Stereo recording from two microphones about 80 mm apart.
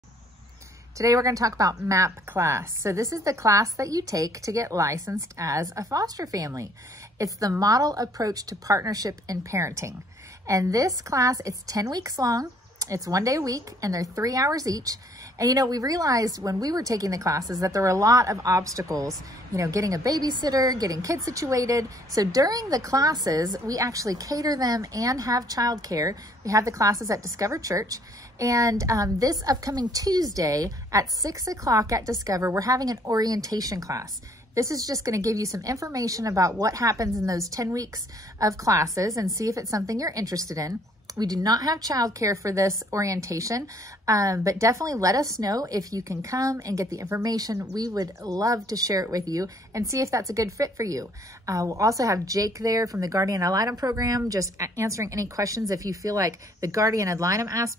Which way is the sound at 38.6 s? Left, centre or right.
Right.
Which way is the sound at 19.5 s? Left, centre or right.
Right.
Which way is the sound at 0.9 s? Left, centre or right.
Right.